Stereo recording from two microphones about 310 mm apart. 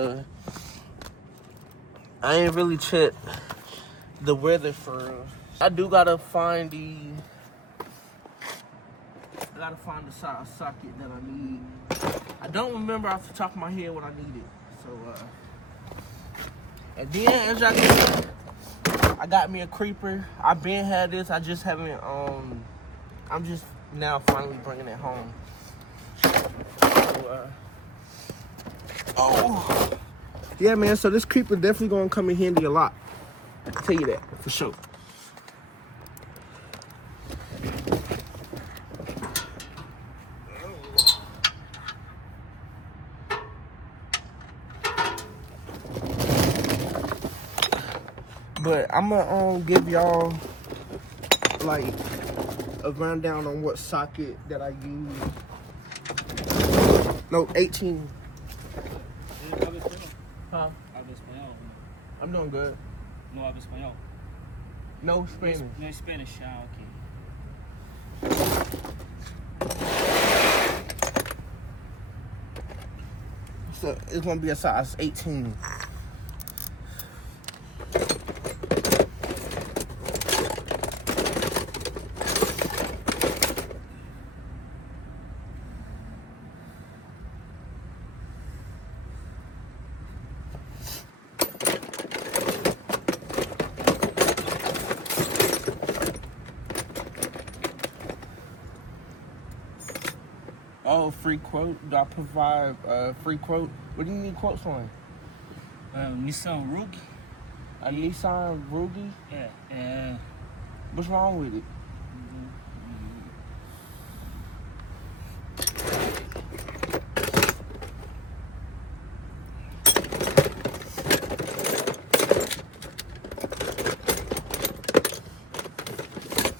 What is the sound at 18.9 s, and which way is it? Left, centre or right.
Speech, centre.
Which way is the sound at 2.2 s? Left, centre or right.
Centre.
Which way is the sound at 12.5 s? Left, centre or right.
Centre.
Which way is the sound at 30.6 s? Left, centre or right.
Centre.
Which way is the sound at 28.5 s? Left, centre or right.
Right.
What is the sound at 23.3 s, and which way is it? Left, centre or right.
Speech, centre.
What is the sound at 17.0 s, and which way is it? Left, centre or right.
Speech, centre.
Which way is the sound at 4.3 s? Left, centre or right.
Centre.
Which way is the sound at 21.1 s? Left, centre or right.
Centre.